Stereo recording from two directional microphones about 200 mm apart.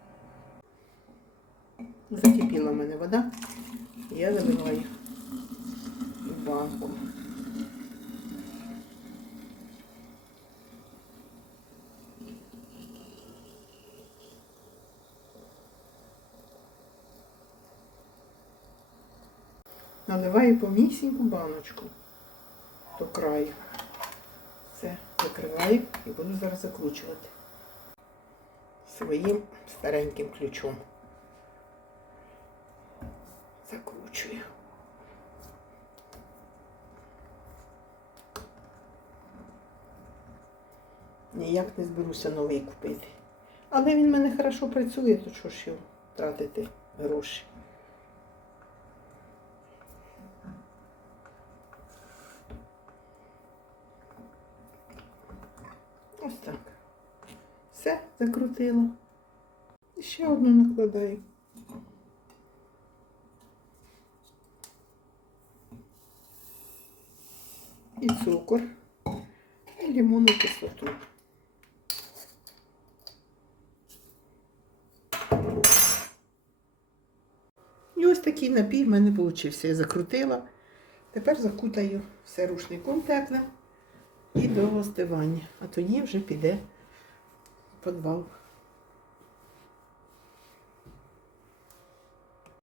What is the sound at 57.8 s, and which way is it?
Speech, 40° left (ahead or behind).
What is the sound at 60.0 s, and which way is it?
A woman's voice, 40° left (ahead or behind).